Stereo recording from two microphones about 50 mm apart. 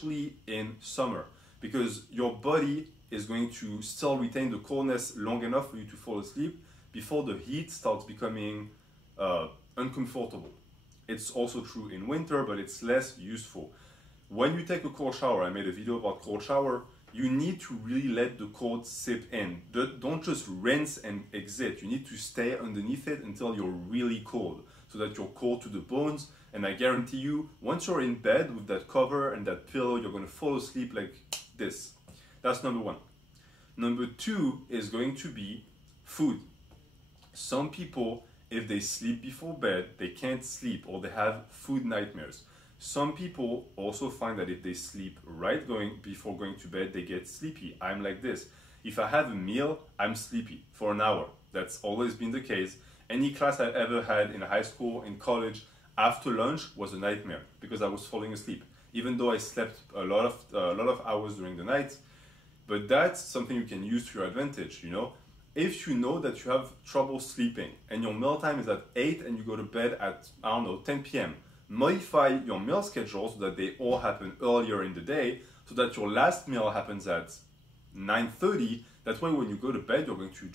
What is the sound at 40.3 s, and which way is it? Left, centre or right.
Speech, centre.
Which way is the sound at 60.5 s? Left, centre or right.
Centre.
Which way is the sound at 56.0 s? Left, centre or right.
Centre.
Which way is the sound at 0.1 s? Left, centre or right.
Centre.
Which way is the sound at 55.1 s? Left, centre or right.
Right.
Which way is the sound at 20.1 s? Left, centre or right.
Centre.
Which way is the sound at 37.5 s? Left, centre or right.
Centre.